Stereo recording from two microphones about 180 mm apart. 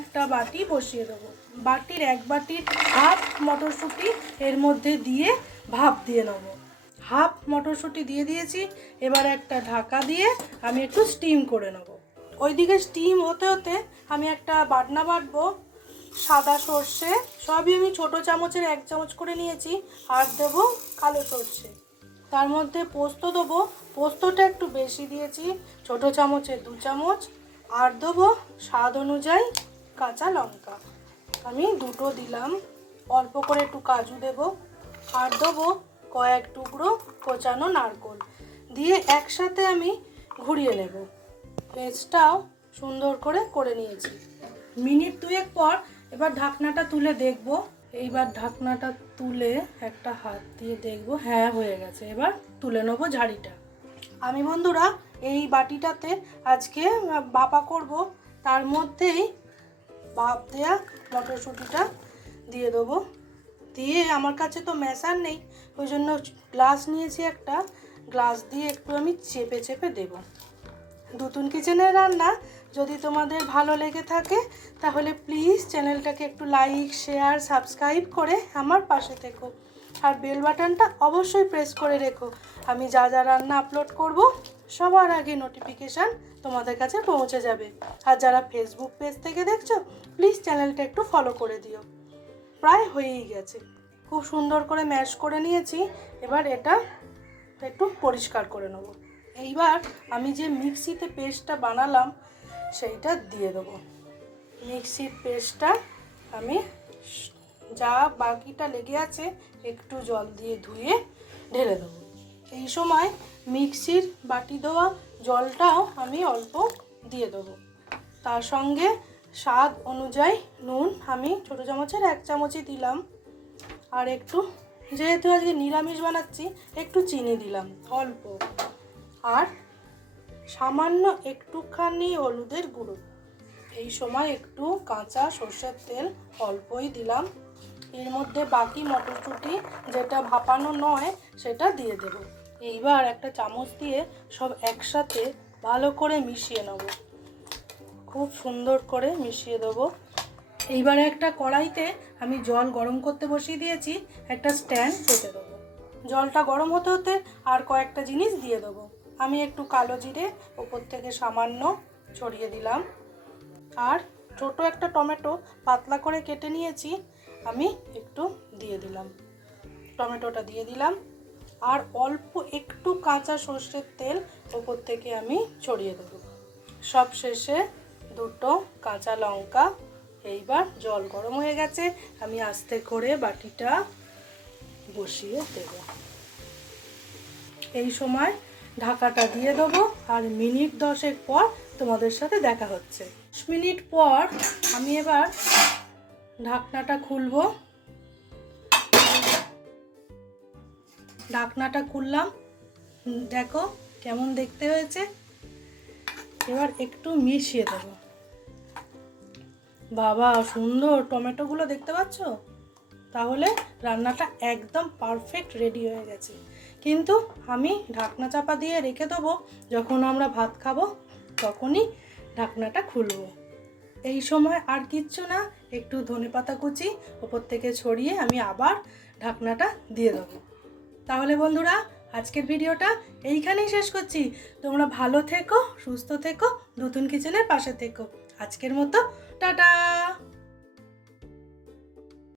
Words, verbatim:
একটা বাটি বসিয়ে দেবো। বাটির এক বাটির হাফ মটরশুঁটি এর মধ্যে দিয়ে ভাপ দিয়ে নেব। হাফ মটরশুঁটি দিয়ে দিয়েছি। এবার একটা ঢাকা দিয়ে আমি একটু স্টিম করে নেব। ওইদিকে স্টিম হতে হতে আমি একটা বাটনা বাটবো। সাদা সর্ষে সবই আমি ছোটো চামচের এক চামচ করে নিয়েছি, আর দেবো কালো সর্ষে। তার মধ্যে পোস্ত দেবো, পোস্তটা একটু বেশি দিয়েছি, ছোটো চামচের দু চামচ। আর দেবো স্বাদ অনুযায়ী কাঁচা লঙ্কা, আমি দুটো দিলাম। অল্প করে একটু কাজু দেব, আর দেবো কয়েক টুকরো কোচানো নারকেল দিয়ে একসাথে আমি ঘুরিয়ে নেব। পেস্টটাও সুন্দর করে করে নিয়েছি। মিনিট দুয়েক পর এবার ঢাকনাটা তুলে দেখব। এইবার ঢাকনাটা তুলে একটা হাত দিয়ে দেখব, হ্যাঁ হয়ে গেছে। এবার তুলে নেবো ঝাড়িটা। আমি বন্ধুরা এই বাটিটাতে আজকে ভাপা করব, তার মধ্যেই ভাপ দেয়া মটরশুঁটিটা দিয়ে দেবো। দিয়ে আমার কাছে তো ম্যাশার নেই, ওই জন্য গ্লাস নিয়েছি একটা, গ্লাস দিয়ে একটু আমি চেপে চেপে দেব। দুতুন কিচেনের রান্না যদি তোমাদের ভালো লেগে থাকে তাহলে প্লিজ চ্যানেলটাকে একটু লাইক, শেয়ার, সাবস্ক্রাইব করে আমার পাশে থেকো, আর বেল বাটনটা অবশ্যই প্রেস করে রেখো। আমি যা যা রান্না আপলোড করব সবার আগে নোটিফিকেশান তোমাদের কাছে পৌঁছে যাবে। আর যারা ফেসবুক পেজ থেকে দেখছো প্লিজ চ্যানেলটা একটু ফলো করে দিও। প্রায় হয়েই গেছে, খুব সুন্দর করে ম্যাশ করে নিয়েছি। এবার এটা একটু পরিষ্কার করে নেব। এইবার আমি যে মিক্সিতে পেস্টটা বানালাম সেইটা দিয়ে দেবো। মিক্সির পেস্টটা আমি যা বাকিটা লেগে আছে একটু জল দিয়ে ধুয়ে ঢেলে দেবো। এই সময় মিক্সির বাটি দেওয়া জলটাও আমি অল্প দিয়ে দেবো। তার সঙ্গে স্বাদ অনুযায়ী নুন আমি ছোটো চামচের এক চামচই দিলাম, আর একটু যেহেতু আজকে নিরামিষ বানাচ্ছি একটু চিনি দিলাম অল্প, আর সামান্য একটুখানি হলুদের গুঁড়ো। এই সময় একটু কাঁচা সর্ষের তেল অল্পই দিলাম। এর মধ্যে বাকি মটরশুঁটি যেটা ভাপানো নয় সেটা দিয়ে দেব। এইবার একটা চামচ দিয়ে সব একসাথে ভালো করে মিশিয়ে নেব। খুব সুন্দর করে মিশিয়ে দেবো। এইবারে একটা কড়াইতে আমি জল গরম করতে বসিয়ে দিয়েছি, একটা স্ট্যান্ড পেতে দেবো। জলটা গরম হতে হতে আর কয়েকটা জিনিস দিয়ে দেবো। আমি একটু কালো জিরে ওপর থেকে সামান্য ছড়িয়ে দিলাম, আর ছোট একটা টমেটো পাতলা করে কেটে নিয়েছি আমি একটু দিয়ে দিলাম। টমেটোটা দিয়ে দিলাম, আর অল্প একটু কাঁচা সর্ষের তেল ওপর থেকে আমি ছড়িয়ে দেবো। সব শেষে দুটো কাঁচা লঙ্কা। এইবার জল গরম হয়ে গেছে, আমি আস্তে করে বাটিটা বসিয়ে দেব। এই সময় ঢাকাটা দিয়ে দেবো, আর মিনিট দশেক পর তোমাদের সাথে দেখা হচ্ছে। দশ মিনিট পর আমি এবার ঢাকনাটা খুলবো। ঢাকনাটা খুললাম, দেখো কেমন দেখতে হয়েছে। এবার একটু মিশিয়ে দেবো। বাবা সুন্দর টমেটোগুলো দেখতে পাচ্ছ? তাহলে রান্নাটা একদম পারফেক্ট রেডি হয়ে গেছে। কিন্তু আমি ঢাকনা চাপা দিয়ে রেখে দেবো, যখন আমরা ভাত খাবো তখনই ঢাকনাটা খুলবো। এই সময় আর কিচ্ছু না, একটু ধনেপাতা কুচি ওপর থেকে ছড়িয়ে আমি আবার ঢাকনাটা দিয়ে দেবো। তাহলে বন্ধুরা আজকের ভিডিওটা এইখানেই শেষ করছি। তোমরা ভালো থেকো, সুস্থ থেকো, নতুন কিচেনের পাশে থেকো। আজকের মতো টাটা।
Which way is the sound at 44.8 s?
10° left (ahead or behind).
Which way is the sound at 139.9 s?
10° left (ahead or behind).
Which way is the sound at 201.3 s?
Centre (ahead or behind).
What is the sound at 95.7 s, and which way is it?
A woman's voice, 20° left (ahead or behind).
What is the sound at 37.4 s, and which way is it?
Speech, 10° left (ahead or behind).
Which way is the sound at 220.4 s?
5° left (ahead or behind).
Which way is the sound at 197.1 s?
5° right (ahead or behind).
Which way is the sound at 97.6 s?
5° left (ahead or behind).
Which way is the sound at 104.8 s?
10° left (ahead or behind).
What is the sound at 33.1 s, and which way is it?
Speech, 10° left (ahead or behind).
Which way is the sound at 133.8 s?
10° left (ahead or behind).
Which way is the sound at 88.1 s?
Centre (ahead or behind).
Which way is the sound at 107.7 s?
10° left (ahead or behind).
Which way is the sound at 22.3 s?
5° left (ahead or behind).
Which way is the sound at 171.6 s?
10° left (ahead or behind).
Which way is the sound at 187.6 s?
10° left (ahead or behind).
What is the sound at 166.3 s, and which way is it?
Speech, centre (ahead or behind).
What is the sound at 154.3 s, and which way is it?
Speech, 10° left (ahead or behind).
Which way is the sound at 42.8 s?
5° left (ahead or behind).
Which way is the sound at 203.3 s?
Centre (ahead or behind).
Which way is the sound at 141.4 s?
5° left (ahead or behind).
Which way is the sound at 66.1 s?
5° left (ahead or behind).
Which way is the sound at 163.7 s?
Centre (ahead or behind).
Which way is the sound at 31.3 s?
15° left (ahead or behind).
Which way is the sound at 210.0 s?
5° left (ahead or behind).